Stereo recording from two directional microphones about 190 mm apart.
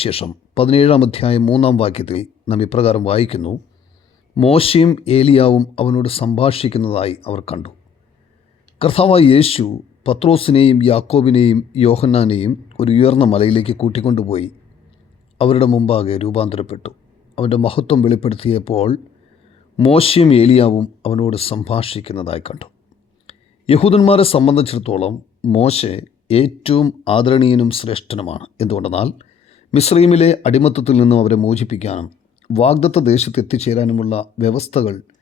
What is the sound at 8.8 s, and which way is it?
A man's voice, 30° left (ahead or behind).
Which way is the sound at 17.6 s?
30° left (ahead or behind).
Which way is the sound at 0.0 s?
30° left (ahead or behind).